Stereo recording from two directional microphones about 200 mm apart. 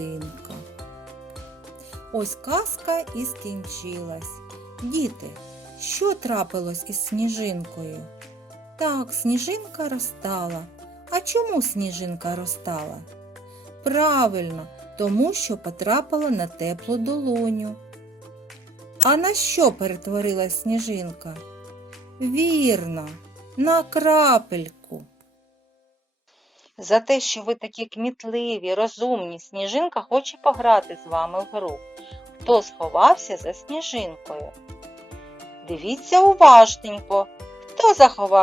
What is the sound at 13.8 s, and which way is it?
Speech, 15° right (ahead or behind).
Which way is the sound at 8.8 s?
15° right (ahead or behind).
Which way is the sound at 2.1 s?
15° right (ahead or behind).